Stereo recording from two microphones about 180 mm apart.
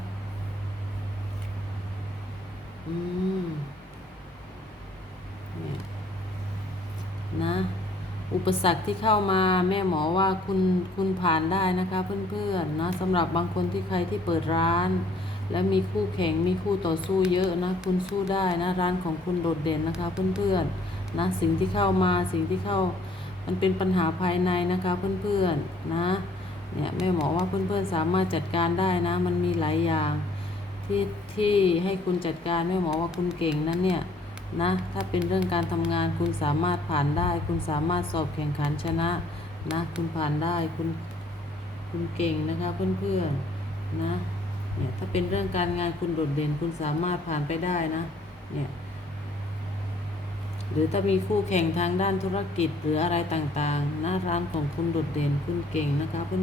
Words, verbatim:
อืมนะอุปสรรคที่เข้ามาแม่หมอว่าคุณคุณผ่านได้นะคะเพื่อนๆนะสำหรับบางคนที่ใครที่เปิดร้านและมีคู่แข่งมีคู่ต่อสู้เยอะนะคุณสู้ได้นะร้านของคุณโดดเด่นนะคะเพื่อนๆนะสิ่งที่เข้ามาสิ่งที่เข้ามันเป็นปัญหาภายในนะคะเพื่อนๆนะเนี่ยแม่หมอว่าเพื่อนๆสามารถจัดการได้นะมันมีหลายอย่างที่ที่ให้คุณจัดการแม่หมอว่าคุณเก่งนั่นเนี่ยนะถ้าเป็นเรื่องการทำงานคุณสามารถผ่านได้คุณสามารถสอบแข่งขันชนะนะคุณผ่านได้คุณคุณเก่งนะคะเพื่อนๆนะเนี่ยถ้าเป็นเรื่องการงานคุณโดดเด่นคุณสามารถผ่านไปได้นะเนี่ยหรือถ้ามีคู่แข่งทางด้านธุรกิจหรืออะไรต่างๆนะร้านของคุณโดดเด่นคุณเก่งนะคะ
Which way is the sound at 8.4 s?
30° left (ahead or behind).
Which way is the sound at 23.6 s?
30° left (ahead or behind).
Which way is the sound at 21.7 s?
30° left (ahead or behind).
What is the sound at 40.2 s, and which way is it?
A woman's voice, 30° left (ahead or behind).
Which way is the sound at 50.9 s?
40° left (ahead or behind).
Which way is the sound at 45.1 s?
35° left (ahead or behind).